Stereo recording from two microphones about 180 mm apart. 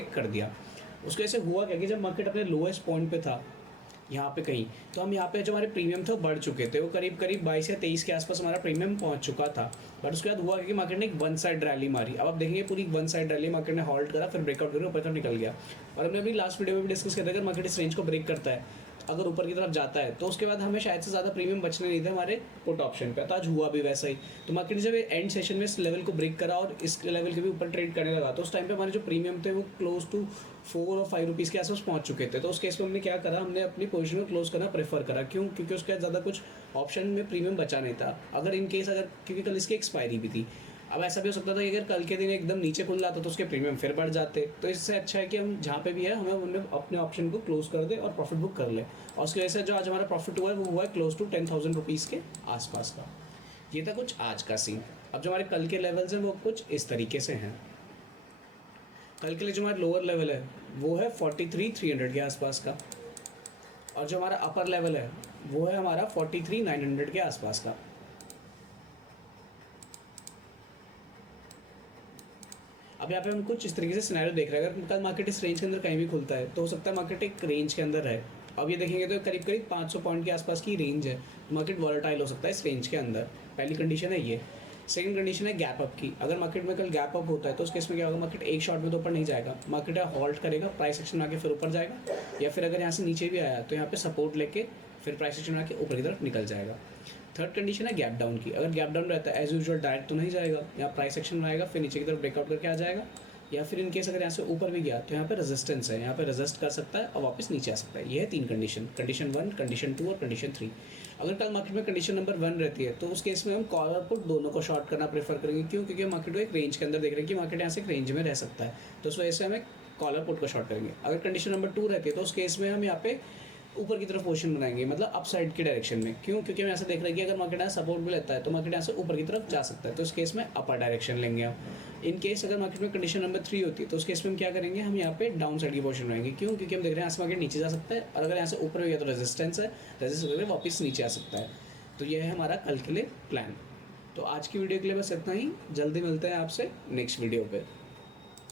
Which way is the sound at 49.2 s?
40° left (ahead or behind).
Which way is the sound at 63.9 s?
40° left (ahead or behind).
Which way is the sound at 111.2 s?
40° left (ahead or behind).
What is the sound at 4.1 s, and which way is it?
Speech, 40° left (ahead or behind).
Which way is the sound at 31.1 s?
40° left (ahead or behind).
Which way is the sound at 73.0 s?
40° left (ahead or behind).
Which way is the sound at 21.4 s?
40° left (ahead or behind).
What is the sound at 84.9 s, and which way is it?
Speech, 40° left (ahead or behind).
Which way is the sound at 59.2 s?
40° left (ahead or behind).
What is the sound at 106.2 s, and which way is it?
Speech, 40° left (ahead or behind).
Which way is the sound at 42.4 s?
40° left (ahead or behind).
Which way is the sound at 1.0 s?
35° left (ahead or behind).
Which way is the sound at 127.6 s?
40° left (ahead or behind).